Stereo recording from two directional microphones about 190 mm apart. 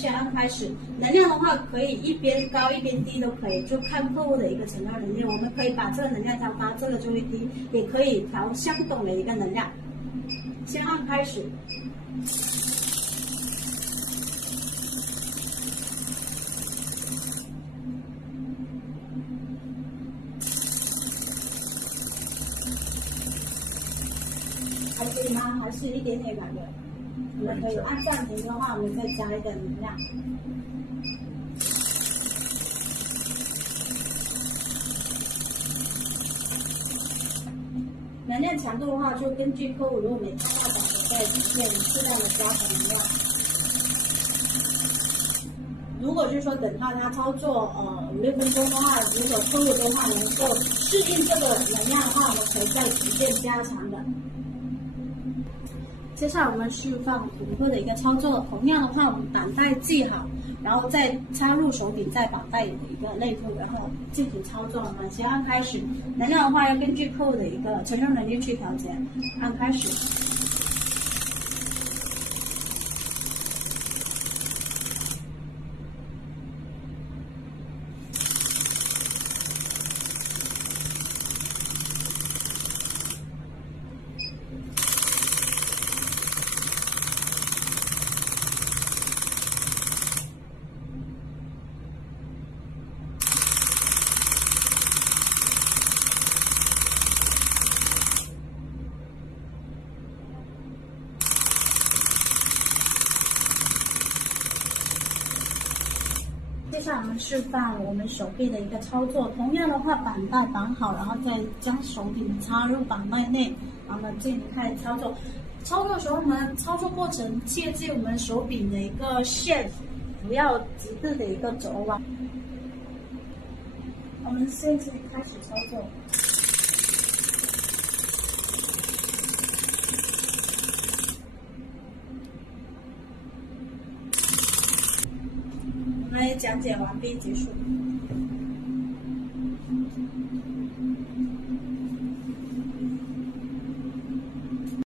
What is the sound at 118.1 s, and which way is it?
A woman's voice, centre (ahead or behind).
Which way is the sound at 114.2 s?
15° right (ahead or behind).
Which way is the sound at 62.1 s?
40° right (ahead or behind).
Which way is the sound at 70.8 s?
Centre (ahead or behind).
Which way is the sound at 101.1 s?
Centre (ahead or behind).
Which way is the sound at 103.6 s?
Centre (ahead or behind).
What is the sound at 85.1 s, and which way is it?
Vehicle, centre (ahead or behind).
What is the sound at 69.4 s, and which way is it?
A woman's voice, 40° right (ahead or behind).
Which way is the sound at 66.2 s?
40° right (ahead or behind).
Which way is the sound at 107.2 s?
10° right (ahead or behind).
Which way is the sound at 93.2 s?
Centre (ahead or behind).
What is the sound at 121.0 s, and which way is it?
A woman's voice, 10° right (ahead or behind).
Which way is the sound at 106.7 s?
10° left (ahead or behind).